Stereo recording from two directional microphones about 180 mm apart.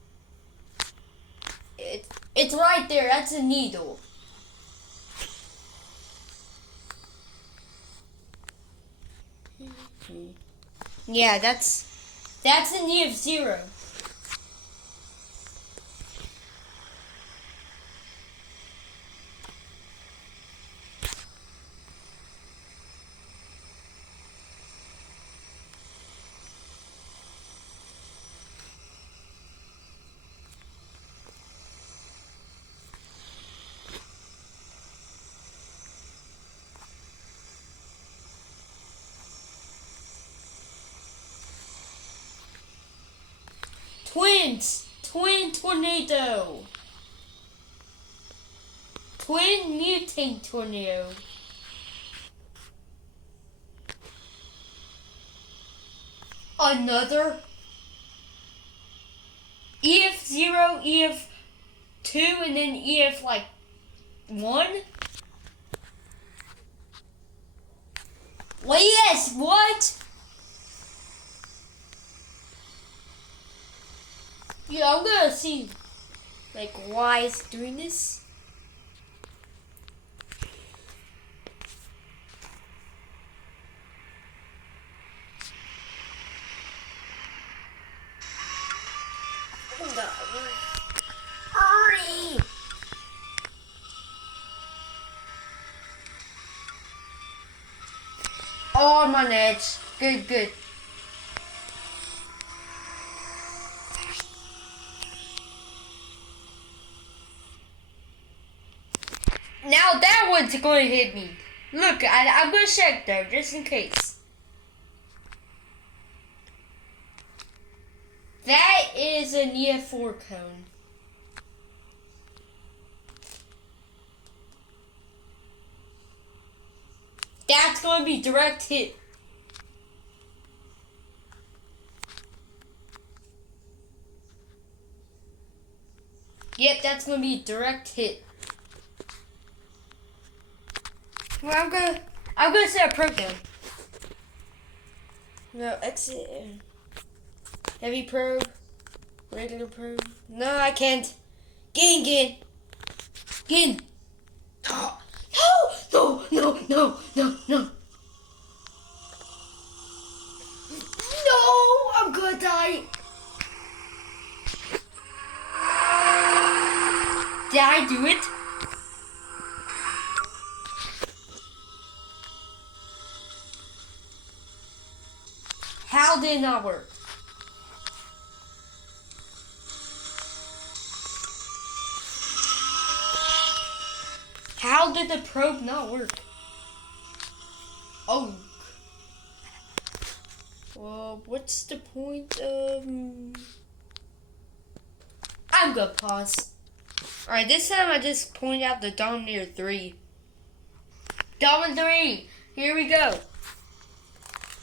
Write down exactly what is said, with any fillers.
It, it's right there. That's a needle. Yeah, that's that's a knee of zero. Twins! Twin tornado! Twin mutant tornado! Another E F zero, E F two, and then E F like one? Well, yes, what? Yeah, I'm gonna see, like, why it's doing this. Hold on. Hurry! Oh, I'm on edge. Good, good. Now that one's going to hit me. Look, I, I'm going to check there just in case. That is an E F four cone. That's going to be direct hit. Yep, that's going to be direct hit. Well, I'm gonna, I'm gonna set a program. No, exit. Heavy probe. Regular probe. No, I can't. Get in, get in. Get in. Oh, no, no, no, no, no. No, I'm gonna die. Did I do it? How did it not work? How did the probe not work? Oh. Well, what's the point of... I'm gonna pause. Alright, this time I just point out the Dominator three. Dominator three! Here we go.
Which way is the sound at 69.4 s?
45° left (ahead or behind).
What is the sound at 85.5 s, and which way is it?
Vehicle, 20° right (ahead or behind).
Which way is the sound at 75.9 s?
15° right (ahead or behind).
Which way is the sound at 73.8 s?
75° right (ahead or behind).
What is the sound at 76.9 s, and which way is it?
Speech, 5° left (ahead or behind).